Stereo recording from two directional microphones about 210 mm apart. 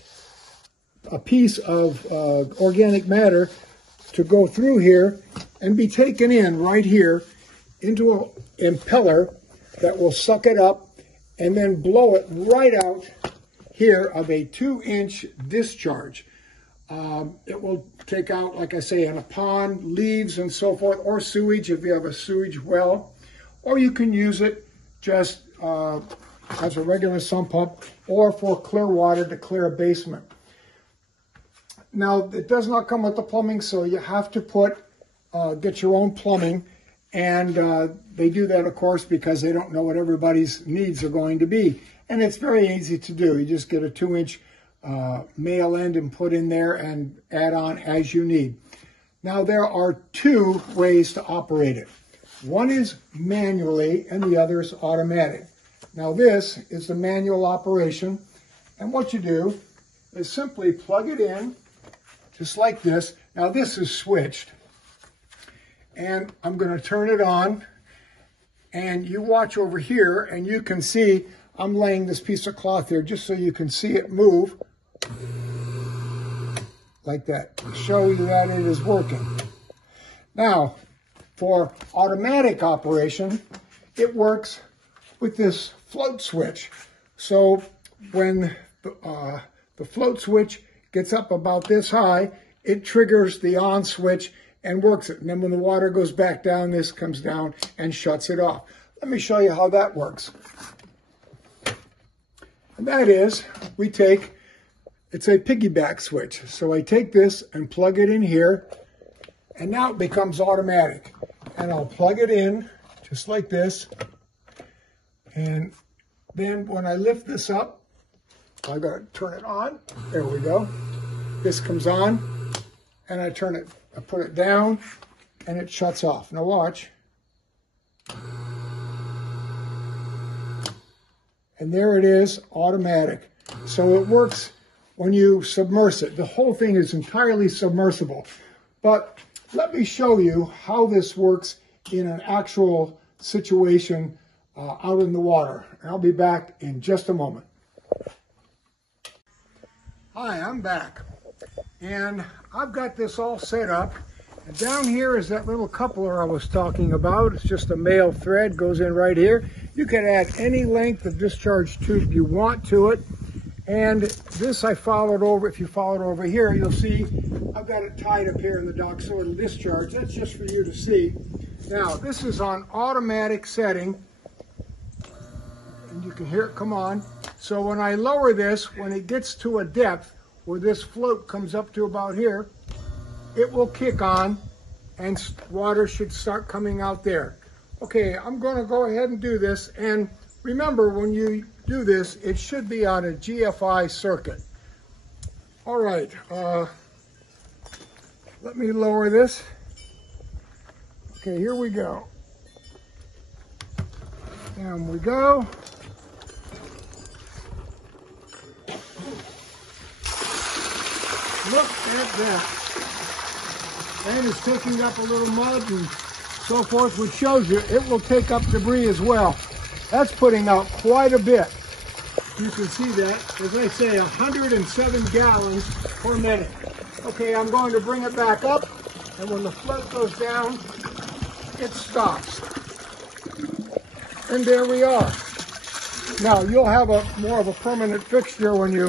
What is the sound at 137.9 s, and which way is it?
Speech, centre (ahead or behind).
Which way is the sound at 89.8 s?
45° left (ahead or behind).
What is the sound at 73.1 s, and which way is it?
Speech, centre (ahead or behind).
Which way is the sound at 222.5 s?
Centre (ahead or behind).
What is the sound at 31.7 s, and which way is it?
Speech, centre (ahead or behind).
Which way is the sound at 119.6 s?
Centre (ahead or behind).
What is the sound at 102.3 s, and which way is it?
Speech, centre (ahead or behind).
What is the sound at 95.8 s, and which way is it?
Speech, centre (ahead or behind).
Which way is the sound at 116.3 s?
10° right (ahead or behind).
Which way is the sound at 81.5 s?
Centre (ahead or behind).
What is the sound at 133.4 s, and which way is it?
Speech, centre (ahead or behind).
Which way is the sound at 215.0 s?
Centre (ahead or behind).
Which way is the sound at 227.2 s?
Centre (ahead or behind).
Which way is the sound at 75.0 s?
Centre (ahead or behind).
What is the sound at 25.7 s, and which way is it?
Speech, centre (ahead or behind).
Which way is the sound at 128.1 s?
Centre (ahead or behind).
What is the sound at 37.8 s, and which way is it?
Speech, centre (ahead or behind).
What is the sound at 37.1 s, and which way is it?
Speech, 45° left (ahead or behind).